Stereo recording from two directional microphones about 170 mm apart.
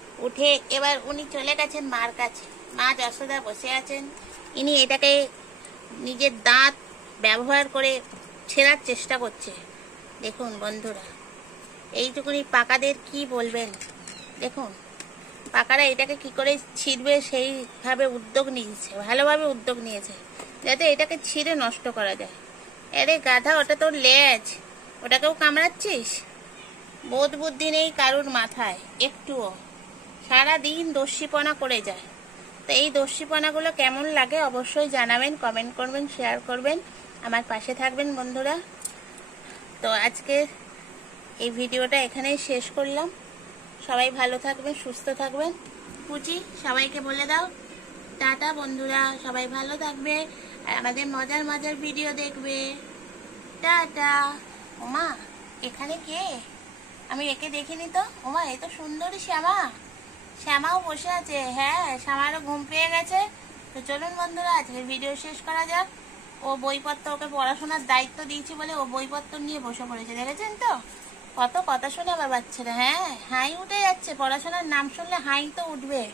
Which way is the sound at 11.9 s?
5° right (ahead or behind).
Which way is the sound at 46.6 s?
20° left (ahead or behind).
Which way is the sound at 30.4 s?
5° right (ahead or behind).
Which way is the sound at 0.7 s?
5° left (ahead or behind).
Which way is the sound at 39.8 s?
5° left (ahead or behind).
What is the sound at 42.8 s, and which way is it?
Speech, 10° right (ahead or behind).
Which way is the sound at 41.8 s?
5° left (ahead or behind).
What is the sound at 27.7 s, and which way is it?
A woman's voice, 5° right (ahead or behind).